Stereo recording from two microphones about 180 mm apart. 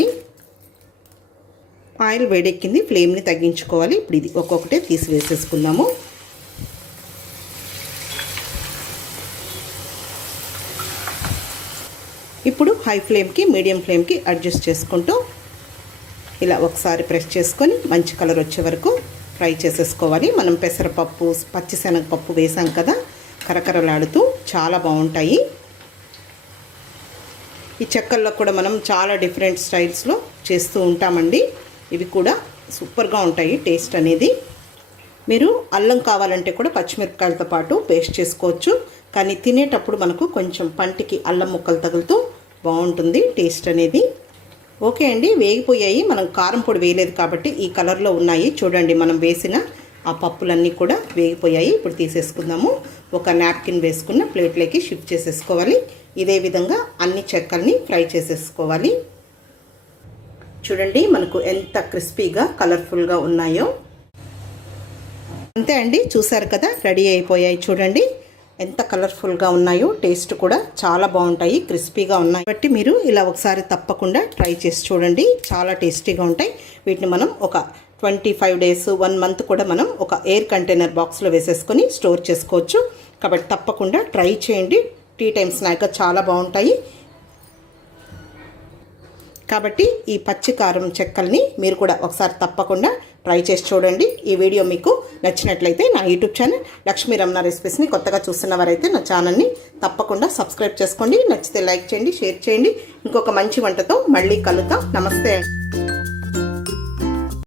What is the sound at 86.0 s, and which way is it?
A woman's voice, 25° left (ahead or behind).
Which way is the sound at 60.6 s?
10° left (ahead or behind).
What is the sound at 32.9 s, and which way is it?
Speech, 35° left (ahead or behind).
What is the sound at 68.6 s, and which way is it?
A woman's voice, 25° left (ahead or behind).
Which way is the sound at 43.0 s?
35° left (ahead or behind).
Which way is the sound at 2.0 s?
45° left (ahead or behind).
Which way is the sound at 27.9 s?
40° left (ahead or behind).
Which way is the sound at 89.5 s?
40° left (ahead or behind).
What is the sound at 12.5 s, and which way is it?
Speech, 35° left (ahead or behind).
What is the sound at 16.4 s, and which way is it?
Speech, 40° left (ahead or behind).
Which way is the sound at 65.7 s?
40° left (ahead or behind).